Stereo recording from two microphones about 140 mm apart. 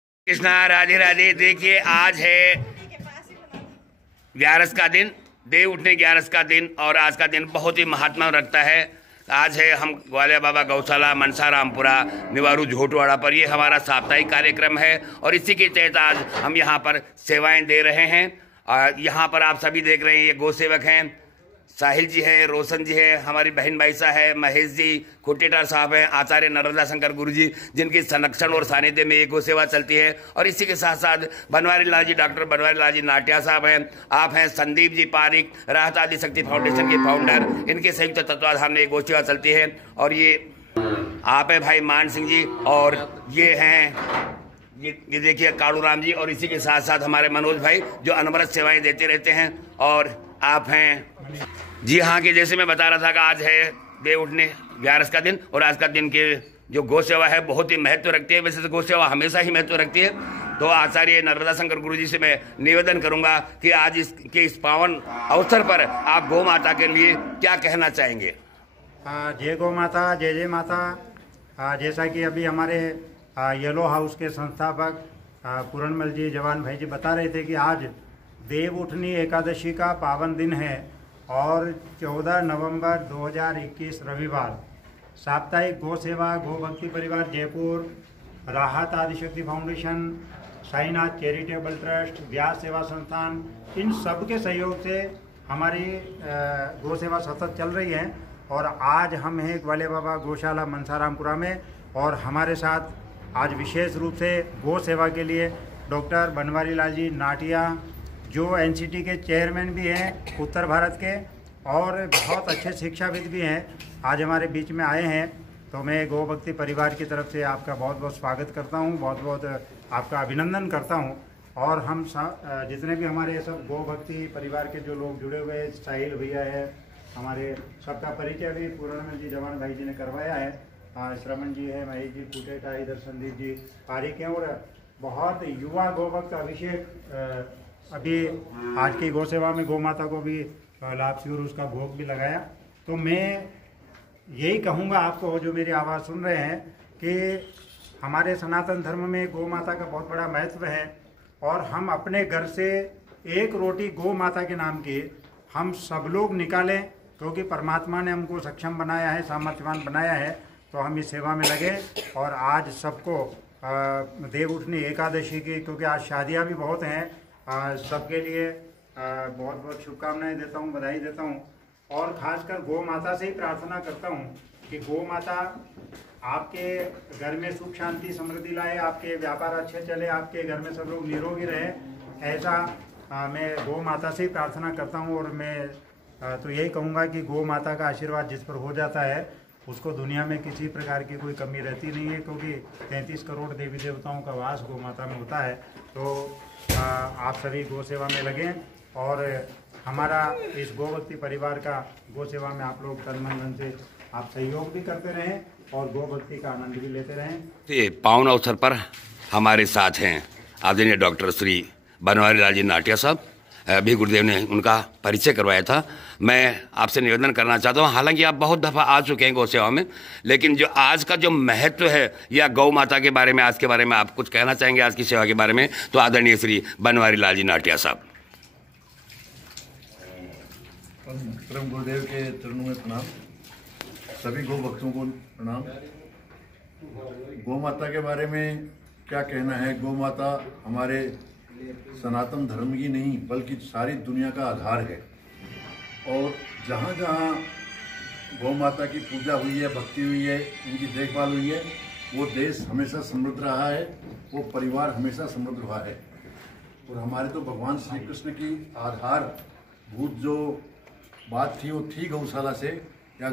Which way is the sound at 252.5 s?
20° right (ahead or behind).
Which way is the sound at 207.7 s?
5° right (ahead or behind).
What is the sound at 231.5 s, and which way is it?
A man's voice, 5° right (ahead or behind).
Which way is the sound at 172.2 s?
Centre (ahead or behind).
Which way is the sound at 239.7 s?
5° left (ahead or behind).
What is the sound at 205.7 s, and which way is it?
Speech, 45° left (ahead or behind).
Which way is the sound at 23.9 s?
20° left (ahead or behind).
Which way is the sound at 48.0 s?
20° left (ahead or behind).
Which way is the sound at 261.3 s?
Centre (ahead or behind).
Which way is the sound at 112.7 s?
Centre (ahead or behind).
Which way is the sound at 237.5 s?
5° right (ahead or behind).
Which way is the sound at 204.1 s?
30° left (ahead or behind).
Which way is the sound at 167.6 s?
10° right (ahead or behind).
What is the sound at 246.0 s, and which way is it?
Speech, 10° left (ahead or behind).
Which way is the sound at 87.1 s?
45° right (ahead or behind).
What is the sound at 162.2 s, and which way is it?
Speech, 10° right (ahead or behind).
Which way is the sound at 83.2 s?
30° right (ahead or behind).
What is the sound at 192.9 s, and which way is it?
A man's voice, 35° right (ahead or behind).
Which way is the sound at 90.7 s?
55° right (ahead or behind).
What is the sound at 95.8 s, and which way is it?
A man's voice, 40° right (ahead or behind).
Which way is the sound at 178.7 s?
10° left (ahead or behind).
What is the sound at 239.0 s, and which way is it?
A man's voice, 5° left (ahead or behind).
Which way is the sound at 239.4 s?
5° right (ahead or behind).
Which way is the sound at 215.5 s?
Centre (ahead or behind).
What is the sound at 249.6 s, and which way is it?
A man's voice, centre (ahead or behind).